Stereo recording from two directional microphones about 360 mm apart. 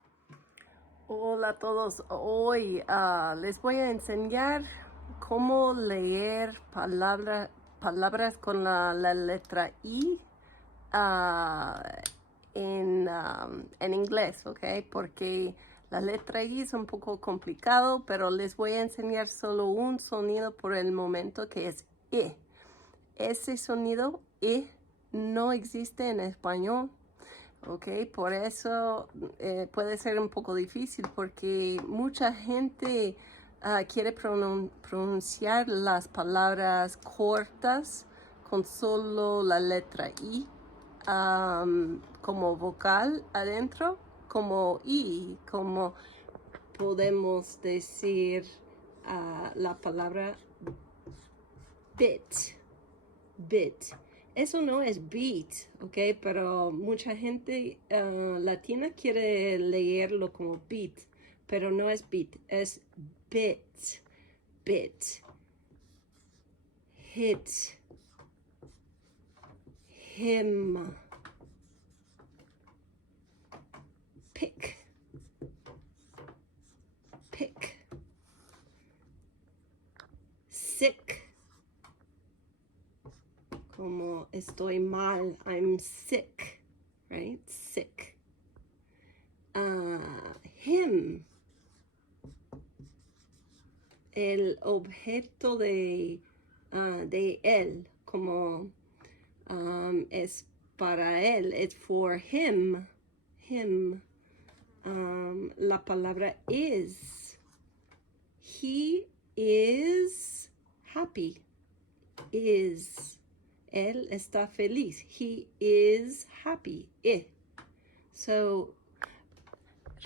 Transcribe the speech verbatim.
Hola a todos, hoy uh, les voy a enseñar cómo leer palabra, palabras con la, la letra I uh, en, um, en inglés, ¿ok? Porque la letra I es un poco complicado, pero les voy a enseñar solo un sonido por el momento, que es I. Ese sonido I no existe en español. Ok, por eso eh, puede ser un poco difícil, porque mucha gente uh, quiere pronun pronunciar las palabras cortas con solo la letra I um, como vocal adentro, como I, como podemos decir uh, la palabra bit, bit. Eso no es beat, ¿ok? Pero mucha gente uh, latina quiere leerlo como beat, pero no es beat, es bit, bit, hit, him, pick, pick, sick. Como estoy mal, I'm sick, right? Sick. Uh, him. El objeto de, uh, de él, como um, es para él, it's for him, him. Um, la palabra is. He is happy, is. Él está feliz. He is happy. Eh. So,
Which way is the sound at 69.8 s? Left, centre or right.
Right.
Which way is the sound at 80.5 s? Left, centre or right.
Right.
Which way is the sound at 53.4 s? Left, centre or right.
Right.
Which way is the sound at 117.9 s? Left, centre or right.
Right.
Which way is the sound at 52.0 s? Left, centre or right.
Right.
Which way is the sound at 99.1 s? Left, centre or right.
Right.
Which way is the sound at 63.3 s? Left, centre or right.
Right.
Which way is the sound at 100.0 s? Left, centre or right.
Right.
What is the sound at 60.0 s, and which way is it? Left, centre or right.
Speech, right.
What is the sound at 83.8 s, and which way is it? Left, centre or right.
Speech, right.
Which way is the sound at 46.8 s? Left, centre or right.
Right.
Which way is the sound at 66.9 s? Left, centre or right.
Right.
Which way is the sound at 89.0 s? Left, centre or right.
Right.